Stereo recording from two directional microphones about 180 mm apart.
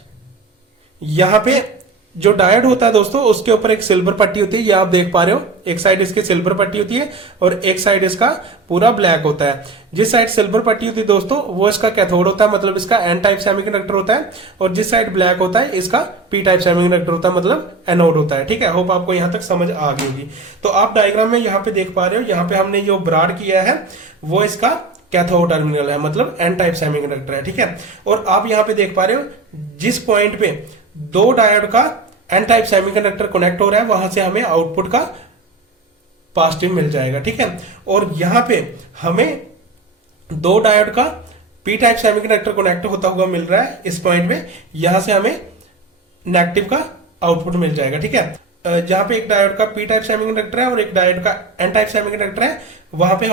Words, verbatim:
यहाँ पे जो डायोड होता है दोस्तों, उसके ऊपर एक सिल्वर पट्टी होती है, ये आप देख पा रहे हो। एक साइड इसकी सिल्वर पट्टी होती है और एक साइड इसका पूरा ब्लैक होता है। जिस साइड सिल्वर पट्टी होती है दोस्तों, वो इसका कैथोड होता है, मतलब इसका एन टाइप सेमीकंडक्टर होता है, और जिस साइड ब्लैक होता है इसका पी टाइप सेमीकंडक्टर होता है, मतलब एनोड होता है। ठीक है, होप आपको यहाँ तक समझ आ गई होगी। तो आप डायग्राम में यहाँ पे देख पा रहे हो, यहाँ पे हमने जो ब्राड किया है वो इसका कैथोड टर्मिनल है, मतलब एन टाइप सेमीकंडक्टर है। ठीक है, और आप यहाँ पे देख पा रहे हो जिस पॉइंट पे दो डायोड का एन टाइप सेमीकंडक्टर कनेक्ट हो रहा है, वहां से हमें आउटपुट का पॉजिटिव मिल जाएगा। ठीक है, और यहां पे हमें दो डायोड का पी टाइप सेमीकंडक्टर कनेक्ट होता हुआ मिल रहा है इस पॉइंट में, यहां से हमें नेगेटिव का आउटपुट मिल जाएगा। ठीक है, जहां पे एक डायोड का पी टाइप सेमीकंडक्टर है और एक डायोड का एन टाइप सेमीकंडक्टर है, वहां पे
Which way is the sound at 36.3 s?
35° right (ahead or behind).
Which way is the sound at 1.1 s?
35° right (ahead or behind).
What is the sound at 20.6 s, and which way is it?
A man's voice, 40° right (ahead or behind).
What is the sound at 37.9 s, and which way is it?
A man's voice, 45° right (ahead or behind).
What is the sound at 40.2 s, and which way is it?
A man's voice, 35° right (ahead or behind).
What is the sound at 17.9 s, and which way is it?
A man's voice, 30° right (ahead or behind).